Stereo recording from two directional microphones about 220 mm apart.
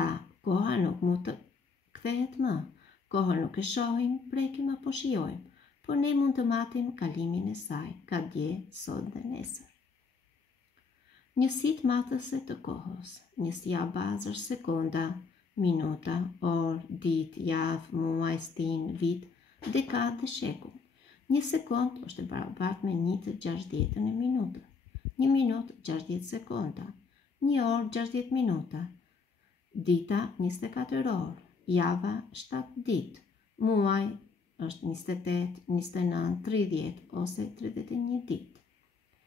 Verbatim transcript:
kohannut, mutta kvehet mä. Kohannut keshoim, prekima poshioim. Pone muntumatim kalimine sai, kadje sodde nesar. Njësit matës e të kohës, njësja bazër sekonda, minuta, orë, dit, javë, muaj, stin, vit, dekad dhe shekull. Një sekund është e barabartë me një të gjashtëdhjetën e minutë. Një minutë gjashtëdhjetë sekonda, një orë gjashtëdhjetë minuta, dita njëzet e katër orë, java shtatë ditë, muaj është njëzet e tetë, njëzet e nëntë, tridhjetë ose tridhjetë e një ditë.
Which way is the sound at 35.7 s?
35° left (ahead or behind).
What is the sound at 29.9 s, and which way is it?
Speech, 50° left (ahead or behind).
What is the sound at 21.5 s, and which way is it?
Speech, 50° left (ahead or behind).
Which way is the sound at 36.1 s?
50° left (ahead or behind).